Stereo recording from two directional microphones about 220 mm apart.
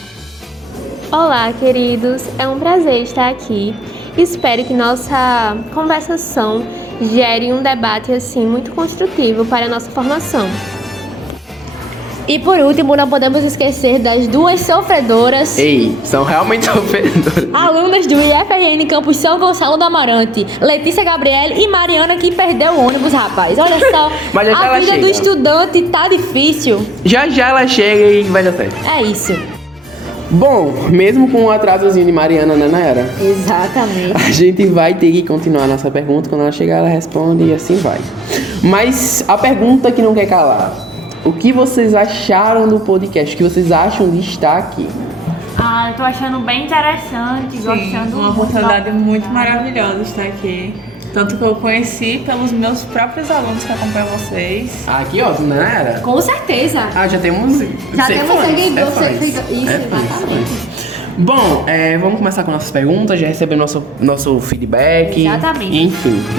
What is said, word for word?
Olá, queridos! É um prazer estar aqui. Espero que nossa conversação gere um debate assim muito construtivo para a nossa formação. E por último, não podemos esquecer das duas sofredoras. Ei, são realmente sofredoras. Alunas do I F R N Campus São Gonçalo do Amarante, Letícia Gabriele e Mariana, que perdeu o ônibus, rapaz. Olha só, Mas já a vida chega. do estudante tá difícil. Já já ela chega e vai dar certo. É isso. Bom, mesmo com o atrasozinho de Mariana, né, Nayara? Exatamente. A gente vai ter que continuar a nossa pergunta. Quando ela chegar, ela responde e assim vai. Mas a pergunta que não quer calar: o que vocês acharam do podcast? O que vocês acham de estar aqui? Ah, eu tô achando bem interessante, Sim, gostando uma muito. Uma oportunidade muito maravilhosa estar aqui. Tanto que eu conheci pelos meus próprios alunos que acompanham vocês. Ah, que ótimo, né, Nayara? Com certeza. Ah, já temos... Já temos seguidores, seguidores. Isso, é exatamente. Bom, é, vamos começar com nossas perguntas, já recebemos nosso, nosso feedback. Exatamente. Enfim.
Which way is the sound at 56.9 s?
45° right (ahead or behind).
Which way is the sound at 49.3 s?
40° right (ahead or behind).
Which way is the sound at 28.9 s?
20° right (ahead or behind).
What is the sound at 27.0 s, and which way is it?
A man's voice, centre (ahead or behind).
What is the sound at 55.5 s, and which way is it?
A woman's voice, 45° right (ahead or behind).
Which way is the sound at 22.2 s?
15° right (ahead or behind).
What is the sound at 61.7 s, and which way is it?
A woman's voice, 40° right (ahead or behind).